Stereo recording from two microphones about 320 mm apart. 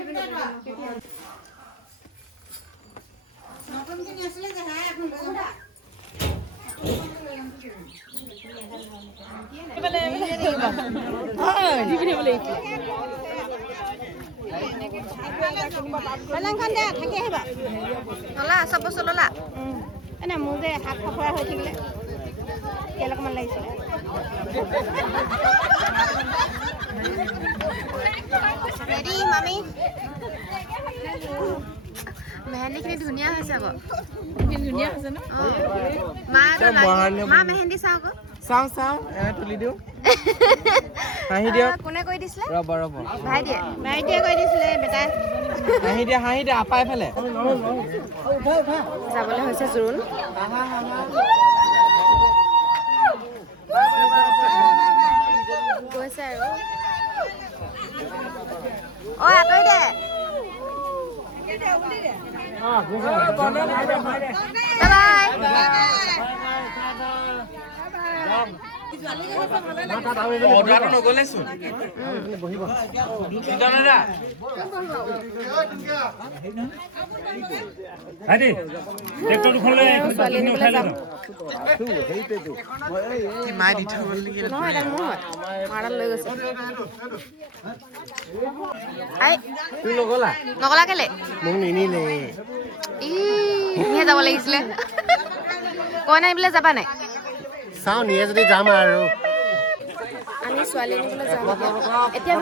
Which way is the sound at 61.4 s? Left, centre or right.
Right.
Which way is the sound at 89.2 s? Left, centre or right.
Centre.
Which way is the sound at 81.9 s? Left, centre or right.
Centre.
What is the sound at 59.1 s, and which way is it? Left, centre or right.
Speech, centre.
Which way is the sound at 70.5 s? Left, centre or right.
Left.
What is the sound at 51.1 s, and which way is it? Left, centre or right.
Music, centre.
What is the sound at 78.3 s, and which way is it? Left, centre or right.
Speech, right.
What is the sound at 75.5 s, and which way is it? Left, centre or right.
A man's voice, centre.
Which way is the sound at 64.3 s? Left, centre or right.
Right.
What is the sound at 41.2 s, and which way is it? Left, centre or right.
Speech, centre.